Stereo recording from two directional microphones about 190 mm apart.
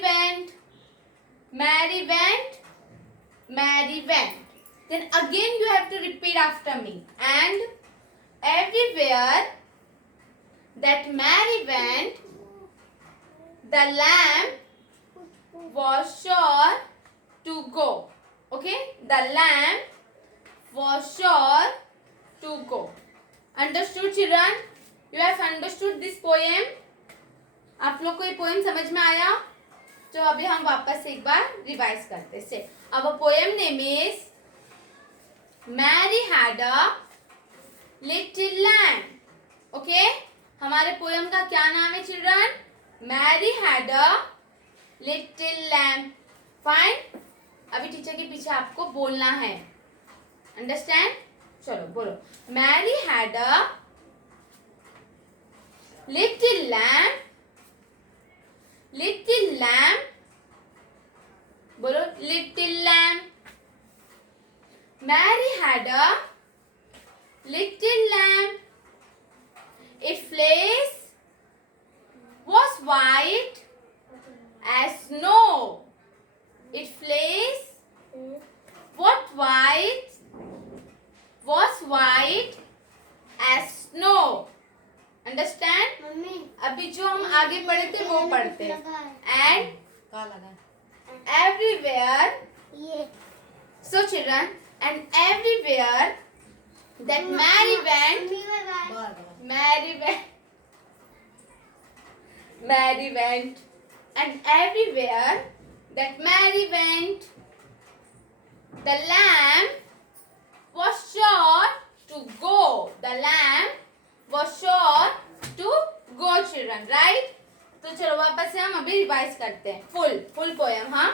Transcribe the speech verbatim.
went, Mary went, Mary went. Then again you have to repeat after me. And everywhere that Mary went, the lamb was sure to go. Okay? The lamb was sure to go. Understood children? You have understood this poem? आप लोग को ये poem समझ में आया? तो अभी हम वापस एक बार रिवाइज करते हैं. Our poem name is Mary had a little lamb. Okay? हमारे poem का क्या नाम है children? Mary had a little lamb. Fine? अभी टीचर के पीछे आपको बोलना है. Understand? चलो बोलो. Mary had a little lamb. Little lamb. बोलो little lamb. Mary had a little lamb. Its fleece was white as snow. Its fleece was white was white as snow. Understand? Mummy अभी जो हम आगे पढ़े थे वो पढ़ते हैं. And everywhere, so children, and everywhere that Mary went, Mary went, Mary went, and everywhere that Mary went, the lamb was sure to go. The lamb was sure to go children, right? तो चलो वापस से हम अभी revise करते हैं. Full full poem. हाँ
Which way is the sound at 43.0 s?
20° left (ahead or behind).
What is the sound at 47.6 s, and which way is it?
Speech, 20° left (ahead or behind).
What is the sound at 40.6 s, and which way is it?
Speech, 20° left (ahead or behind).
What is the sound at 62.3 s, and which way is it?
Child singing, 20° left (ahead or behind).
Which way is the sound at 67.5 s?
20° left (ahead or behind).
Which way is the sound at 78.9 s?
20° left (ahead or behind).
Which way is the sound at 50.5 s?
20° left (ahead or behind).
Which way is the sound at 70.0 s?
20° left (ahead or behind).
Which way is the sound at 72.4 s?
20° left (ahead or behind).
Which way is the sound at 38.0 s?
20° left (ahead or behind).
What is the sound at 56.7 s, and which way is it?
Speech, 20° left (ahead or behind).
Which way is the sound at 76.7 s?
20° left (ahead or behind).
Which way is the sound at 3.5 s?
20° left (ahead or behind).